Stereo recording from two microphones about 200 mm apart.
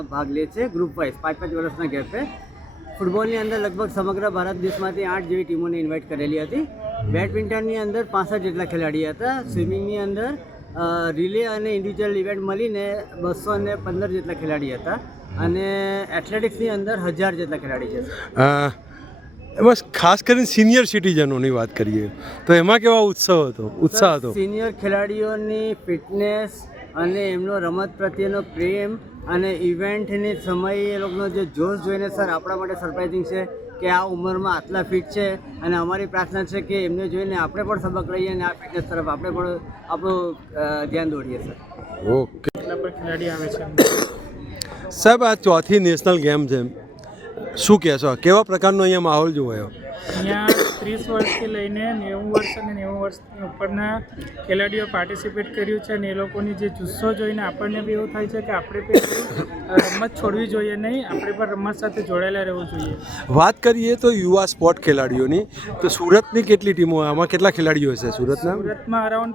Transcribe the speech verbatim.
ભાગ લે છે ગ્રુપ વાઇઝ પાંચ પાંચ વર્ષના ગેપે. ફૂટબોલની અંદર લગભગ સમગ્ર ભારત દેશમાંથી આઠ જેવી ટીમોને ઇન્વાઇટ કરેલી હતી. બેડમિન્ટનની અંદર પાસઠ જેટલા ખેલાડી હતા. સ્વિમિંગની અંદર રિલે અને ઇન્ડિવિજ્યુઅલ ઇવેન્ટ મળીને બસો ને પંદર જેટલા ખેલાડી હતા અને એથ્લેટિક્સની અંદર હજાર જેટલા ખેલાડી છે. એમાં ખાસ કરીને સિનિયર સિટીઝનોની વાત કરીએ તો એમાં કેવા ઉત્સાહ હતો ઉત્સાહ હતો સિનિયર ખેલાડીઓની ફિટનેસ અને એમનો રમત પ્રત્યેનો પ્રેમ અને ઇવેન્ટની સમયે એ લોકોનો જે જોશ જોઈને સર આપણા માટે સરપ્રાઇઝિંગ છે કે આ ઉંમરમાં આટલા ફિટ છે અને અમારી પ્રાર્થના છે કે એમને જોઈને આપણે પણ સબક લઈએ અને આ ફિટનેસ તરફ આપણે પણ આપણું ધ્યાન દોડીએ સર. ઓકે, કેટલા પર ખેલાડી આવે છે સાહેબ? આ ચોથી નેશનલ ગેમ છે, શું કહેશો? કેવા પ્રકારનો અહીંયા માહોલ જોવાયો? અહીંયા ત્રીસ વર્ષથી લઈને નેવું વર્ષ અને નેવું વર્ષની ઉપરના ખેલાડીઓ પાર્ટિસિપેટ કર્યું છે અને એ લોકોની જે જુસ્સો જોઈને આપણને બી એવું થાય છે કે આપણે પણ રમત છોડવી જોઈએ નહીં, આપણે પણ રમત સાથે જોડાયેલા રહેવું જોઈએ. વાત કરીએ તો યુવા સ્પોર્ટ ખેલાડીઓની, તો સુરતની કેટલી ટીમો, આમાં કેટલા ખેલાડીઓ હશે સુરતના? સુરતમાં અરાઉન્ડ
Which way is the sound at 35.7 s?
Centre (ahead or behind).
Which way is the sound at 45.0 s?
Centre (ahead or behind).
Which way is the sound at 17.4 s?
15° right (ahead or behind).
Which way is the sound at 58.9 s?
25° left (ahead or behind).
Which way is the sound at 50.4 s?
20° left (ahead or behind).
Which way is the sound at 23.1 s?
10° right (ahead or behind).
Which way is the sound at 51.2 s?
10° left (ahead or behind).